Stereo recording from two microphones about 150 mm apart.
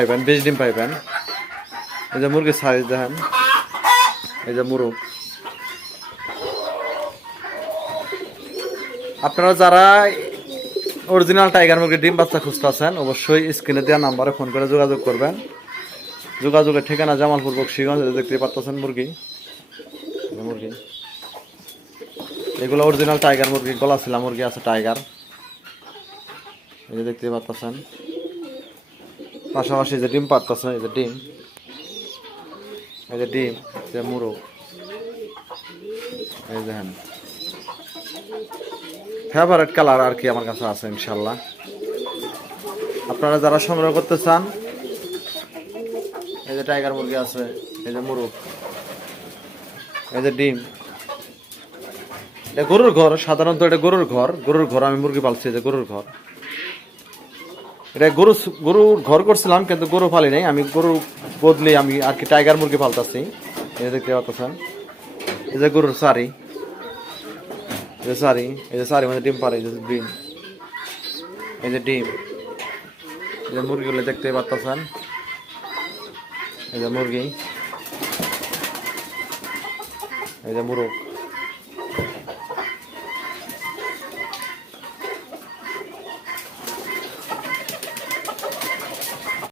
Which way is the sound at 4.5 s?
5° right (ahead or behind).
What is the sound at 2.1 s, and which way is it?
A man's voice, 5° left (ahead or behind).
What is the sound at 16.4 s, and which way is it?
A man's voice, 5° left (ahead or behind).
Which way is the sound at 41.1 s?
5° right (ahead or behind).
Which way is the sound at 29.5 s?
15° left (ahead or behind).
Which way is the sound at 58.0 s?
10° left (ahead or behind).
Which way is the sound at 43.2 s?
10° left (ahead or behind).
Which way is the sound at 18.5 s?
5° right (ahead or behind).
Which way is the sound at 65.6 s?
10° left (ahead or behind).